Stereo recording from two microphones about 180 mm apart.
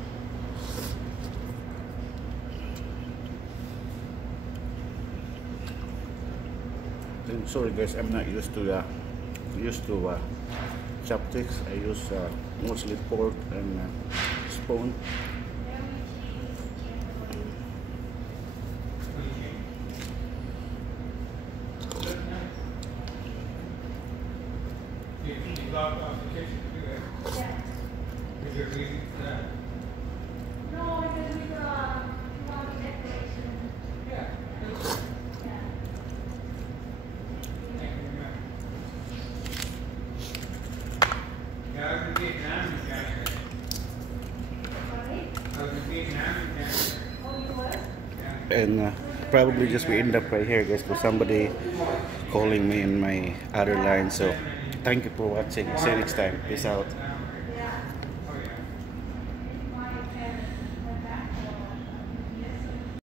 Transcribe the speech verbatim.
I'm sorry guys, I'm not used to uh, used to uh, chopsticks. I use uh, mostly fork and uh, spoon. And uh, probably just we end up right here guys, because somebody calling me in my other line. So thank you for watching. See you next time. Peace out.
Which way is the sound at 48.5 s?
25° right (ahead or behind).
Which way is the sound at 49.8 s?
10° left (ahead or behind).